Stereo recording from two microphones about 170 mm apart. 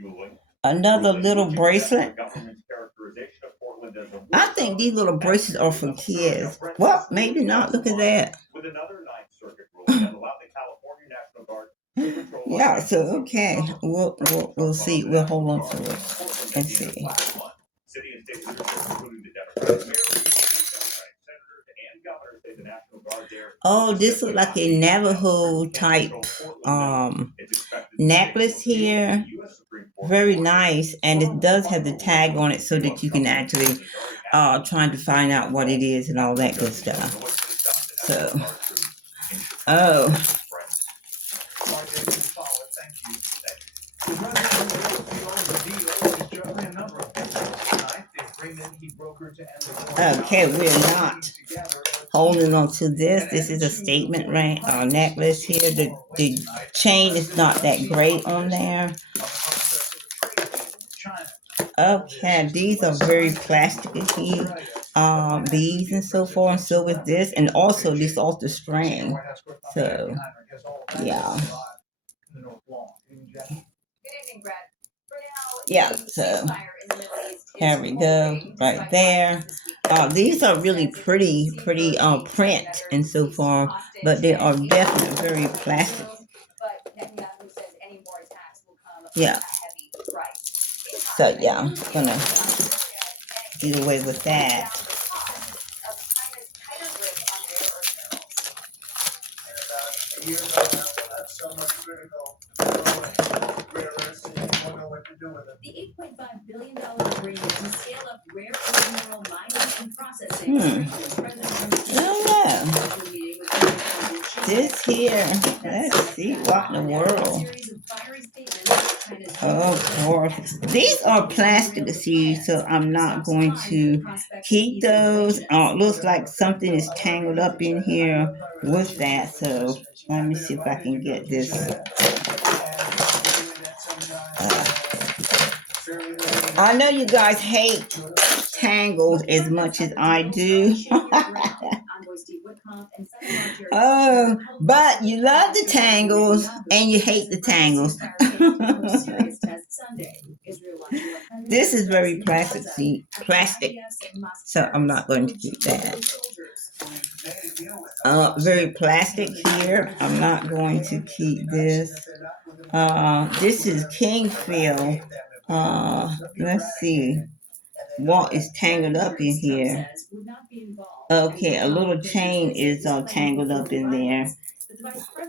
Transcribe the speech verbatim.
Another little bracelet. I think these little bracelets are for kids. Well, maybe not. Look at that. Yeah, so okay. We'll, we'll, we'll see. We'll hold on to it and see. Oh, this looks like a Navajo type um, necklace here. Very nice. And it does have the tag on it so that you can actually uh, try to find out what it is and all that good stuff. So, oh. Okay, we're not holding on to this. This is a statement ring, uh, necklace here. The, the chain is not that great on there. Okay, these are very plasticky um, beads and so forth. And so with this, and also this off the string. So, yeah. Yeah, so here we go, right there. Uh, these are really pretty, pretty uh, print and so forth, but they are definitely very plastic. Yeah. So yeah, I'm gonna do away with that. The eight point five billion dollars agreement to scale up rare earth mineral mining and processing. Hmm. I don't know. This here, let's see what in the world. Oh, of course. These are plastic seeds, so I'm not going to keep those. Oh, it looks like something is tangled up in here with that, so let me see if I can get this. Uh, I know you guys hate tangles as much as I do. Oh, but you love the tangles and you hate the tangles. This is very plastic, see, plastic, so I'm not going to keep that. Uh, very plastic here. I'm not going to keep this. Uh, this is Kingfield. Uh, let's see. What is tangled up in here? Okay, a little chain is uh, tangled up in there.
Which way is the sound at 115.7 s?
45° right (ahead or behind).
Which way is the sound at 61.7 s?
45° right (ahead or behind).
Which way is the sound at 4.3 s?
50° right (ahead or behind).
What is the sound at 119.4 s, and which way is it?
Speech, 50° right (ahead or behind).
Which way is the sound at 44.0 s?
15° right (ahead or behind).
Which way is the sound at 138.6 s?
55° right (ahead or behind).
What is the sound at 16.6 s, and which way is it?
Speech, 35° right (ahead or behind).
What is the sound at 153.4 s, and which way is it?
Speech, 55° right (ahead or behind).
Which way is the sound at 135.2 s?
10° right (ahead or behind).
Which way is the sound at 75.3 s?
40° right (ahead or behind).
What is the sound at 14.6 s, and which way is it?
Speech, 55° right (ahead or behind).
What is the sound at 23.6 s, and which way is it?
Speech, 50° right (ahead or behind).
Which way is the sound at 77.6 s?
35° right (ahead or behind).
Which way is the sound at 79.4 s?
10° right (ahead or behind).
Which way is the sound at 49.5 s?
50° right (ahead or behind).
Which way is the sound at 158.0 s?
55° right (ahead or behind).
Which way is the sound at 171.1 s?
55° right (ahead or behind).